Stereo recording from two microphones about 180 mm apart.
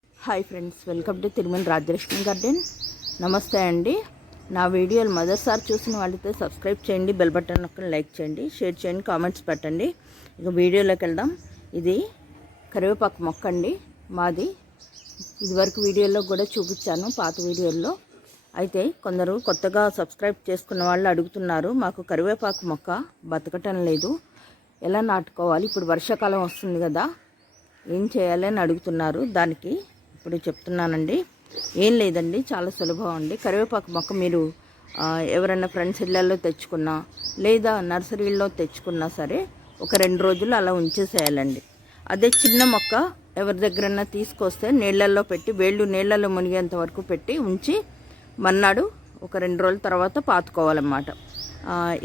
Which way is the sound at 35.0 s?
5° left (ahead or behind).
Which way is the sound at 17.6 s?
20° left (ahead or behind).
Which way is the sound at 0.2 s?
15° left (ahead or behind).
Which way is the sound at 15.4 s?
15° left (ahead or behind).